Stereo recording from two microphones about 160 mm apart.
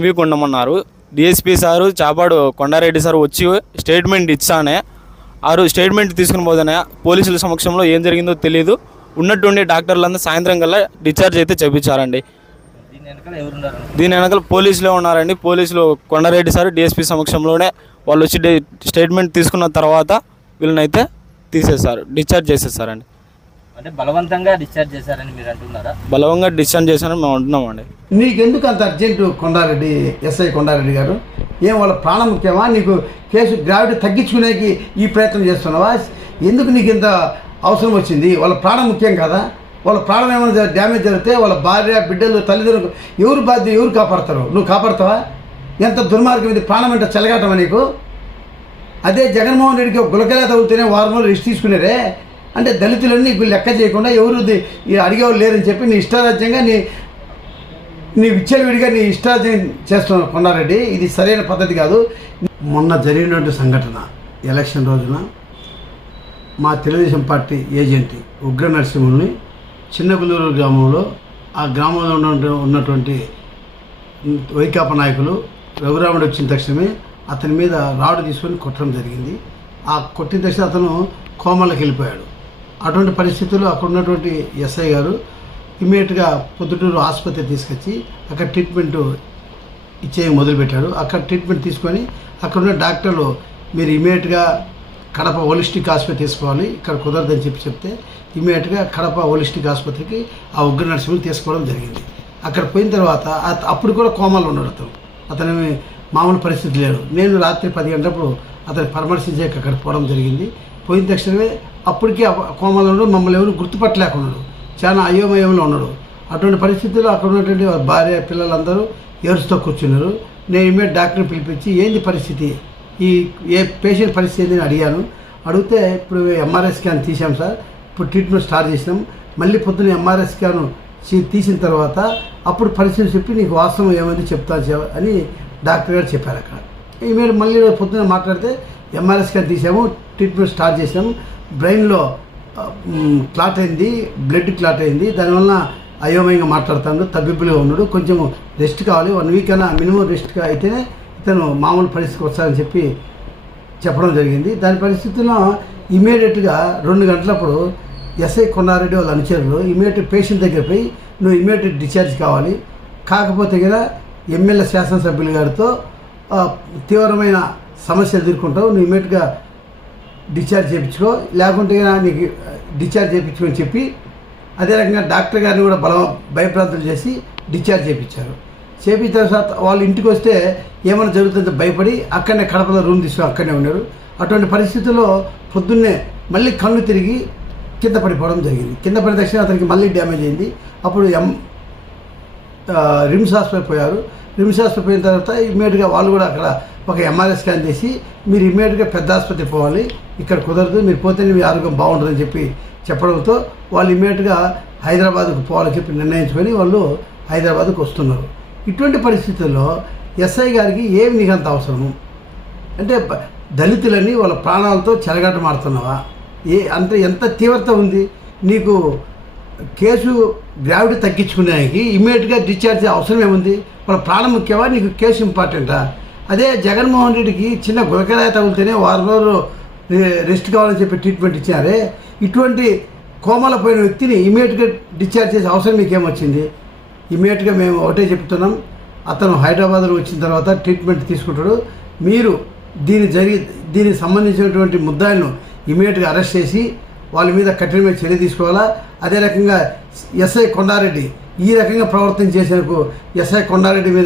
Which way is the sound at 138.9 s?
20° right (ahead or behind).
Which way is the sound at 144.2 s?
20° right (ahead or behind).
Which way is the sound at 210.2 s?
20° right (ahead or behind).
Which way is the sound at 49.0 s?
15° right (ahead or behind).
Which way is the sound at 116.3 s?
10° right (ahead or behind).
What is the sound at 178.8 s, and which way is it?
A man's voice, 20° right (ahead or behind).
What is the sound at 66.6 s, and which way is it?
Speech, 20° right (ahead or behind).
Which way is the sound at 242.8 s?
25° right (ahead or behind).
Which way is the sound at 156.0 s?
25° right (ahead or behind).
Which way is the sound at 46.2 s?
20° right (ahead or behind).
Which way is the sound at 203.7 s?
20° right (ahead or behind).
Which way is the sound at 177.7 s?
20° right (ahead or behind).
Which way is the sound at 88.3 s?
15° right (ahead or behind).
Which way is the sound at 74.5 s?
20° right (ahead or behind).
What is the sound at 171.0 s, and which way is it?
A man's voice, 20° right (ahead or behind).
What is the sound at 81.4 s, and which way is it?
A man's voice, 15° right (ahead or behind).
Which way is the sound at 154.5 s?
25° right (ahead or behind).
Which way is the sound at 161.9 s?
20° right (ahead or behind).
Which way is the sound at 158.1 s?
25° right (ahead or behind).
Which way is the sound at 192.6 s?
20° right (ahead or behind).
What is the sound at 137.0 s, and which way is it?
Speech, 20° right (ahead or behind).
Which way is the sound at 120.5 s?
10° right (ahead or behind).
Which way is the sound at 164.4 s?
20° right (ahead or behind).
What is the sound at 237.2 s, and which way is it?
Speech, 20° right (ahead or behind).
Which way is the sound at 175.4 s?
20° right (ahead or behind).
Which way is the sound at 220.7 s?
20° right (ahead or behind).